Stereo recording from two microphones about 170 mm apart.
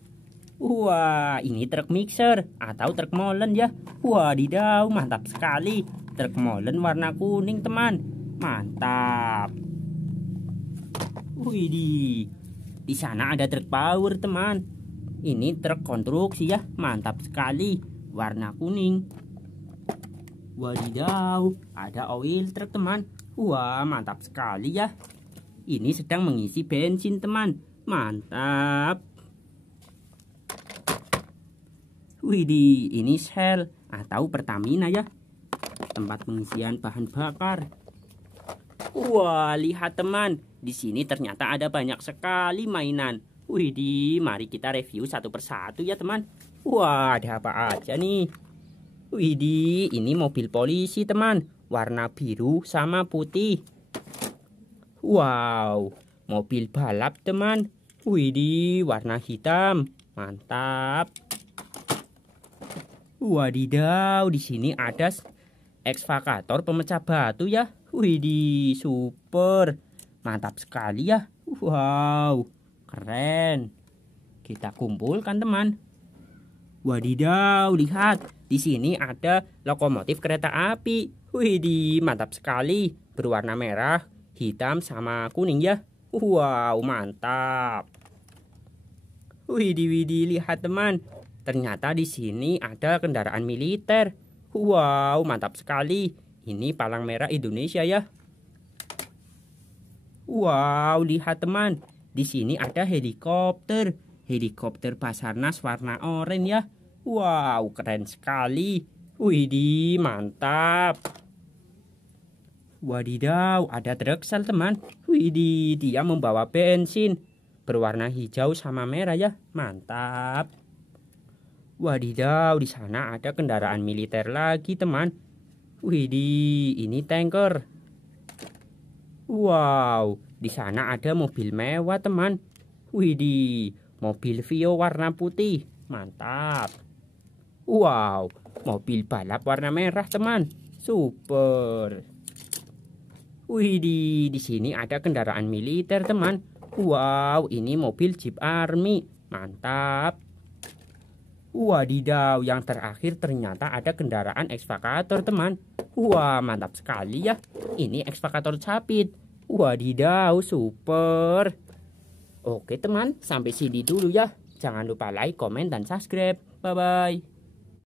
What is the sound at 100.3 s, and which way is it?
Speech, 5° left (ahead or behind).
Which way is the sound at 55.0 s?
5° left (ahead or behind).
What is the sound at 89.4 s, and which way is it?
Speech, centre (ahead or behind).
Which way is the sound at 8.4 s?
15° left (ahead or behind).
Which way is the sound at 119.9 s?
15° left (ahead or behind).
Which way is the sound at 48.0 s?
10° left (ahead or behind).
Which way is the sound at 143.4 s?
10° left (ahead or behind).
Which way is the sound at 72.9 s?
10° left (ahead or behind).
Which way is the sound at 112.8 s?
10° left (ahead or behind).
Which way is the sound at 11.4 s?
30° left (ahead or behind).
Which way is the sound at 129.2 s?
10° left (ahead or behind).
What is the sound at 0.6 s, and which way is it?
Speech, 10° left (ahead or behind).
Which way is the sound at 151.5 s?
20° left (ahead or behind).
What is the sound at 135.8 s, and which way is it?
Speech, 20° left (ahead or behind).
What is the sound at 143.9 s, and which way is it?
Speech, 5° left (ahead or behind).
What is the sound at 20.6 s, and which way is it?
Speech, 20° left (ahead or behind).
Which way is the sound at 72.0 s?
5° left (ahead or behind).